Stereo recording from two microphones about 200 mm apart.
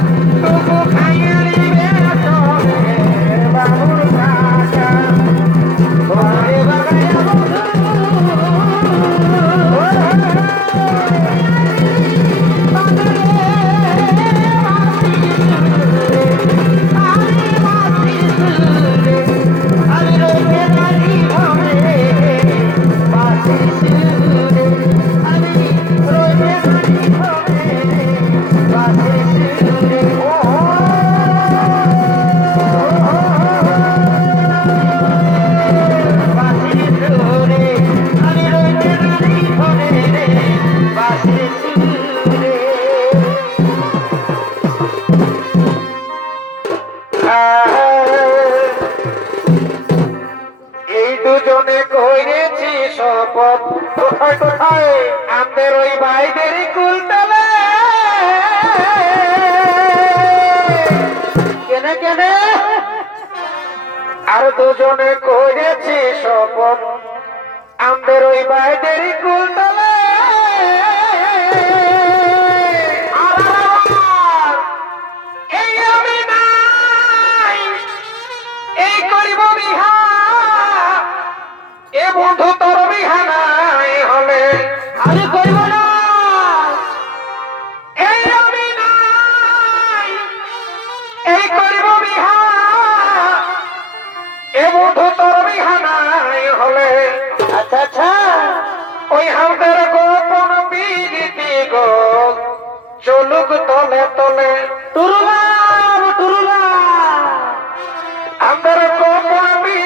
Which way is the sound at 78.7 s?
Centre (ahead or behind).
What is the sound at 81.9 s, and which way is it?
Music, centre (ahead or behind).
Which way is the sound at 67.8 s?
5° left (ahead or behind).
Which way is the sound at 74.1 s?
Centre (ahead or behind).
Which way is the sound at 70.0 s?
30° left (ahead or behind).